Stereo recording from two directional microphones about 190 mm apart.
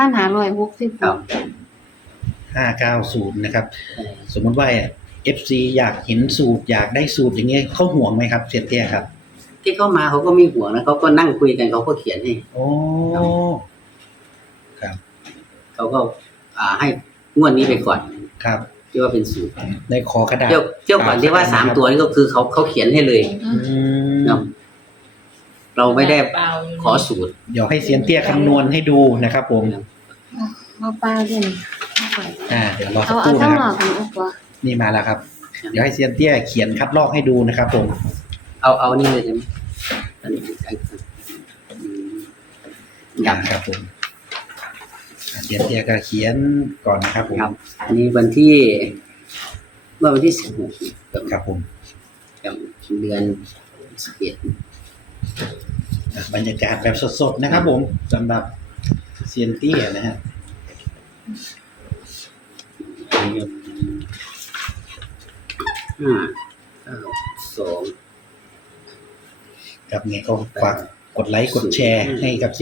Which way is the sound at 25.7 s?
5° right (ahead or behind).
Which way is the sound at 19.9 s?
40° left (ahead or behind).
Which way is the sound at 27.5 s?
50° left (ahead or behind).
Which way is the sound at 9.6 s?
Centre (ahead or behind).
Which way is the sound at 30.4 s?
5° right (ahead or behind).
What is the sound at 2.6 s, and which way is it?
Speech, 50° left (ahead or behind).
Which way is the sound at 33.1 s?
Centre (ahead or behind).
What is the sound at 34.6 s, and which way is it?
Speech, 50° left (ahead or behind).